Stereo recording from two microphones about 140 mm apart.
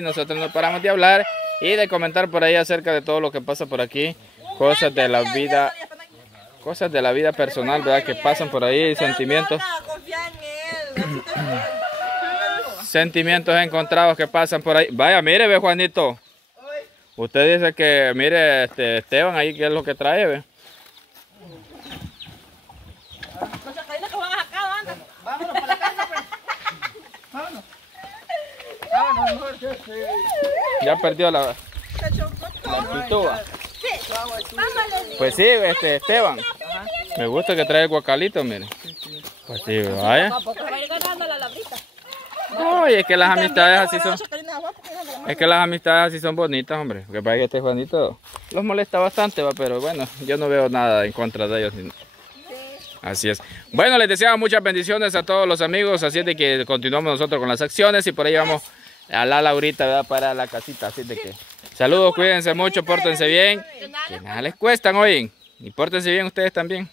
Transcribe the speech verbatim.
Nosotros no paramos de hablar y de comentar por ahí acerca de todo lo que pasa por aquí, cosas de la vida, cosas de la vida personal, ¿verdad? Que pasan por ahí, sentimientos, sentimientos encontrados que pasan por ahí. Vaya, mire, ve, Juanito, usted dice que, mire, este, Esteban ahí, ¿qué es lo que trae, ve? Vámonos para la casa, pues. Vámonos. Vámonos, ya perdió la, la actitud. Pues sí, este Esteban. Ajá. Me gusta que trae el guacalito, mire. Pues sí, vaya. No, y es que las amistades así son. Es que las amistades así son bonitas, hombre. Que para que este Juanito los molesta bastante, va, pero bueno, yo no veo nada en contra de ellos. Así es. Bueno, les deseamos muchas bendiciones a todos los amigos, así es de que continuamos nosotros con las acciones y por ahí vamos a la Laurita, ¿verdad? Para la casita, así de que saludos, cuídense mucho, pórtense bien, que nada les cuestan hoy y pórtense bien ustedes también.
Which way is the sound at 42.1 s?
35° right (ahead or behind).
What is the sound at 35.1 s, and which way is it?
Speech, 15° right (ahead or behind).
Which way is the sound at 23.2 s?
5° left (ahead or behind).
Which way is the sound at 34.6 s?
20° right (ahead or behind).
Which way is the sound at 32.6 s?
5° right (ahead or behind).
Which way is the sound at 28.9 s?
5° right (ahead or behind).